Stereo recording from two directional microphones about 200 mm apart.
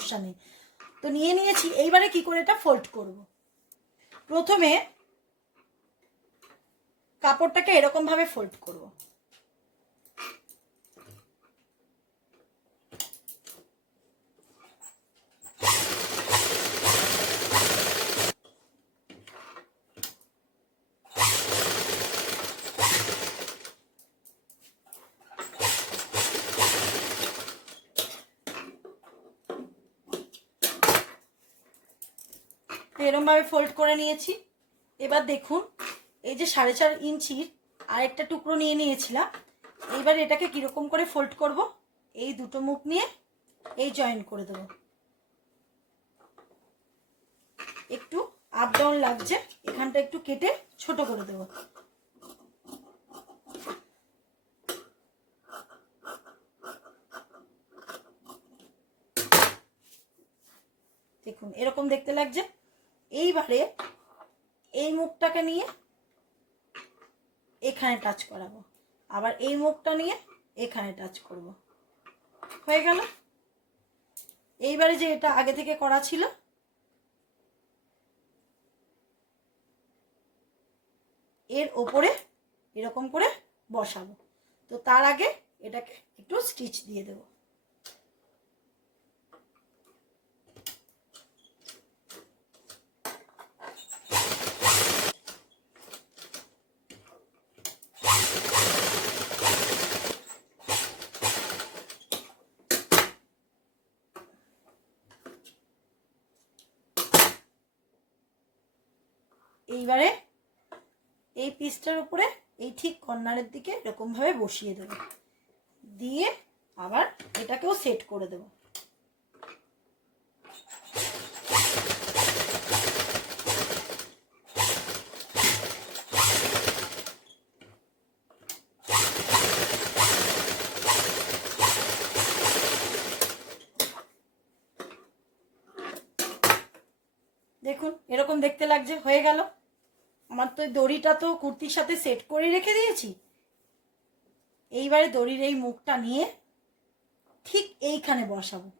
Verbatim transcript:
সমস্যা নেই। তো নিয়ে নিয়েছি, এইবারে কি করে এটা ফোল্ড করব। প্রথমে কাপড়টাকে এরকম ভাবে ফোল্ড করব। এরকম ভাবে ফোল্ড করে নিয়েছি। এবার দেখুন এই যে সাড়ে চার ইঞ্চির আরেকটা টুকরো নিয়ে নিয়েছিলাম, এইবার এটাকে কিরকম করে ফোল্ড করব, এই দুটো মুখ নিয়ে এই জয়েন করে দেব। একটু আপ ডাউন লাগছে, এখানটা একটু কেটে ছোট করে দেব। দেখুন এরকম দেখতে লাগছে। এইবারে এই মুখটাকে নিয়ে এখানে টাচ করাবো, আবার এই মুখটা নিয়ে এখানে টাচ করব। হয়ে গেল। এইবারে যে এটা আগে থেকে করা ছিল এর ওপরে এরকম করে বসাবো। তো তার আগে এটাকে একটু স্টিচ দিয়ে দেব। এইবারে এই পিসটার উপরে এই ঠিক কর্নারের দিকে এরকম ভাবে বসিয়ে দেব, দিয়ে আবার এটাকেও সেট করে দেব। দেখুন এরকম দেখতে লাগছে। হয়ে গেল। আমার তো দড়িটা তো কুর্তির সাথে সেট করে রেখে দিয়েছি। এইবারে দড়ির এই মুখটা নিয়ে ঠিক এইখানে বসাবো,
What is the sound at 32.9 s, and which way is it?
Speech, 35° right (ahead or behind).